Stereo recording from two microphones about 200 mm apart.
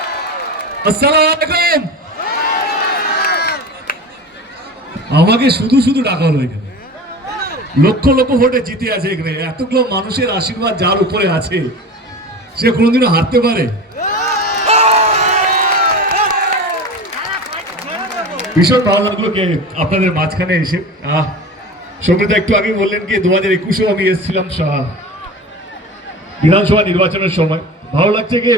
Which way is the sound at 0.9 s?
55° right (ahead or behind).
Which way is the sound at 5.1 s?
55° right (ahead or behind).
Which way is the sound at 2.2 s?
50° left (ahead or behind).